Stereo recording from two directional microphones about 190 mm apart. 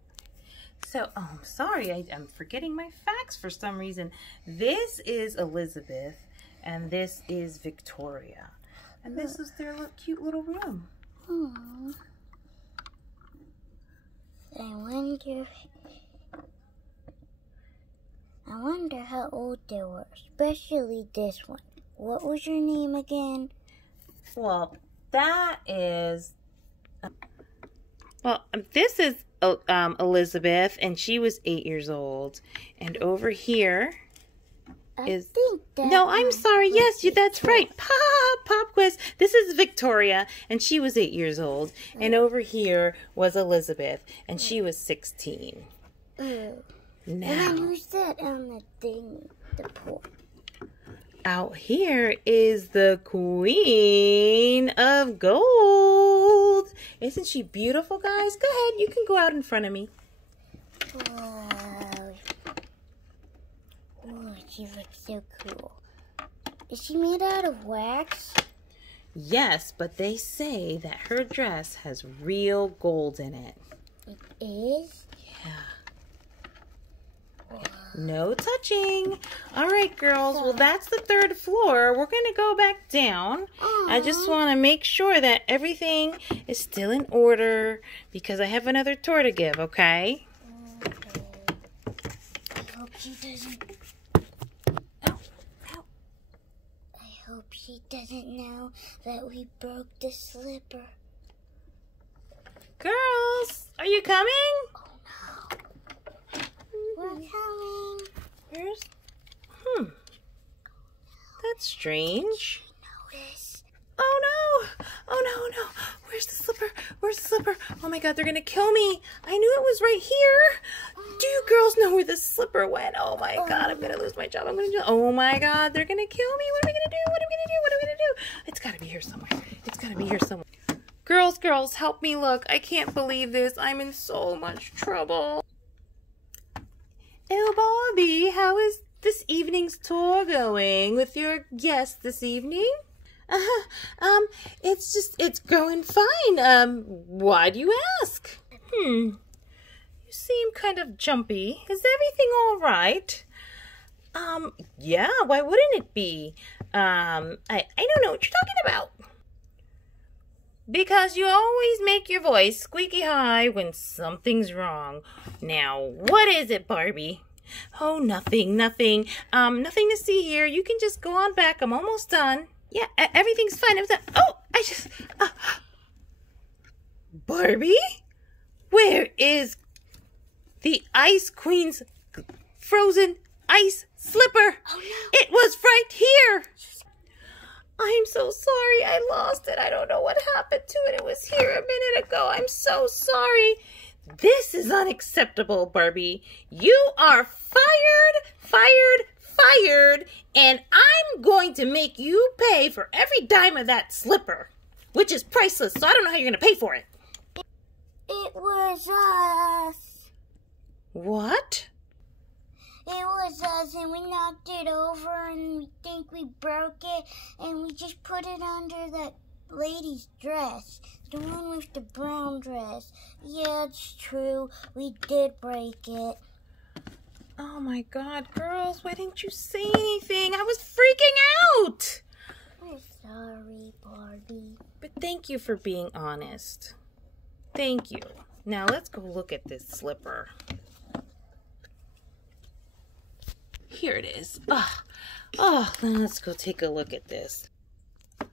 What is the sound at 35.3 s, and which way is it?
A child's voice, 55° right (ahead or behind).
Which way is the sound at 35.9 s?
5° left (ahead or behind).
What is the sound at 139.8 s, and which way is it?
Speech, 10° left (ahead or behind).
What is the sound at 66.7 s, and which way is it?
A child's voice, 45° right (ahead or behind).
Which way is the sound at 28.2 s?
Centre (ahead or behind).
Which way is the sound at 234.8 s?
Centre (ahead or behind).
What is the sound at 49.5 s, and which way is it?
A child's voice, 50° right (ahead or behind).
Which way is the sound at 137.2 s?
10° left (ahead or behind).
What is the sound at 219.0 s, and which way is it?
A child's voice, 30° right (ahead or behind).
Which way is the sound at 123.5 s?
10° left (ahead or behind).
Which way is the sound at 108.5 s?
5° left (ahead or behind).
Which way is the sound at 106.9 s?
40° right (ahead or behind).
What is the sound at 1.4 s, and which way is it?
Speech, 10° right (ahead or behind).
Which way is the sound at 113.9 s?
10° left (ahead or behind).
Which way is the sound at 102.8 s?
Centre (ahead or behind).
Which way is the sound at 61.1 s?
30° right (ahead or behind).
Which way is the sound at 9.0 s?
5° left (ahead or behind).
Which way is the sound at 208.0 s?
35° right (ahead or behind).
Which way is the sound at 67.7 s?
45° right (ahead or behind).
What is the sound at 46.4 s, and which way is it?
A child's voice, 50° right (ahead or behind).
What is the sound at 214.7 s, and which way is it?
A child's voice, 30° right (ahead or behind).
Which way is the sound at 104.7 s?
55° right (ahead or behind).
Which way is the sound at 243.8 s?
30° left (ahead or behind).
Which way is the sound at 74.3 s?
50° right (ahead or behind).